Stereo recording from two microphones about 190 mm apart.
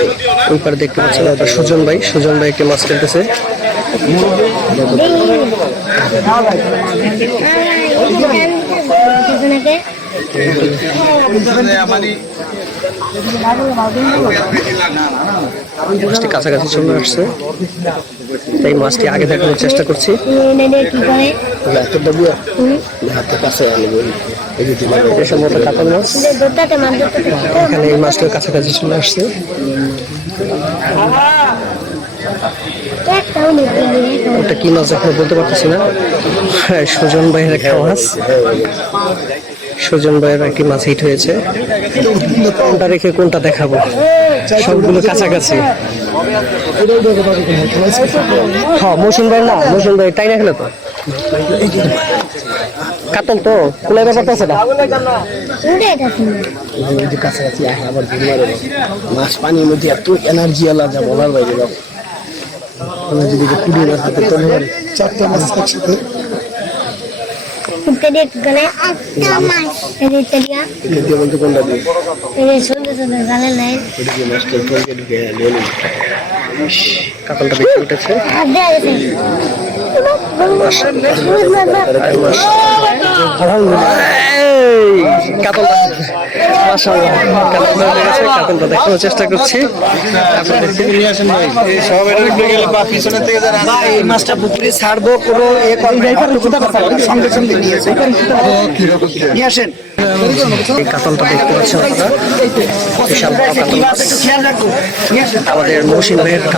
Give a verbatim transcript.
ওই পারে দেখতে পাচ্ছেন এটা সুজন ভাই, সুজন ভাই একটা মাছ খেলতেছে। মাছটি কাছাকাছি চলে আসছে, তাই মাছটি আগে দেখানোর চেষ্টা করছি। কাতল মাছ, এখানে এই মাছটা কাছাকাছি চলে আসছে। ওটা কি মাছ এখন বলতে পারতেছি না। হ্যাঁ, সুজন ভাইয়ের একটা মাছ, সুজন ভাইয়ের একটি মাছ হিট হয়েছে। কোনটা রেখে কোনটা দেখাবো, সবগুলো কাছাকাছি। হ্যাঁ, মৌসুম ভাই না, মৌসুম ভাই তাই না খেলে তো কাতল তো কোলাই ব্যাপারটা আছে না। কাছাকাছি আবার মাছ পানির মধ্যে এত এনার্জি আলাদা বলার বাইরে। চারটা মাছ একসাথে কাতলটা বেশি উঠেছে। কাতলটা দেখানোর চেষ্টা করছি। মাছটা পুকুরে ছাড়বো কোনো এই কাতলটা দেখতে পাচ্ছেন আপনারা, বিশাল বড় কাতল। আমাদের মৌসুম ভাইয়ের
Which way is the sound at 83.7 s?
Centre (ahead or behind).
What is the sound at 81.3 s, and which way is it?
Speech, 20° left (ahead or behind).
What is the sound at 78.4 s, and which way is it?
A child's voice, 20° left (ahead or behind).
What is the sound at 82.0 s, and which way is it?
Speech, centre (ahead or behind).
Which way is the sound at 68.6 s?
20° left (ahead or behind).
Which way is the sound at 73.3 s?
15° left (ahead or behind).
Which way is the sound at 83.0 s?
15° left (ahead or behind).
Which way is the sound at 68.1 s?
35° left (ahead or behind).